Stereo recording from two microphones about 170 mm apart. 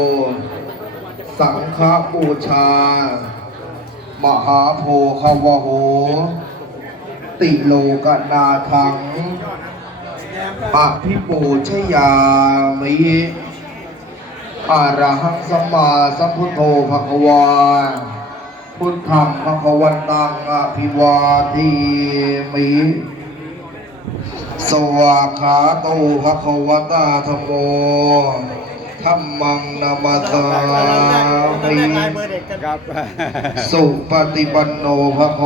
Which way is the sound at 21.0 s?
20° right (ahead or behind).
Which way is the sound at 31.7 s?
10° right (ahead or behind).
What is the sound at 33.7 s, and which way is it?
A man's voice, 65° right (ahead or behind).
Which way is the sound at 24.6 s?
45° right (ahead or behind).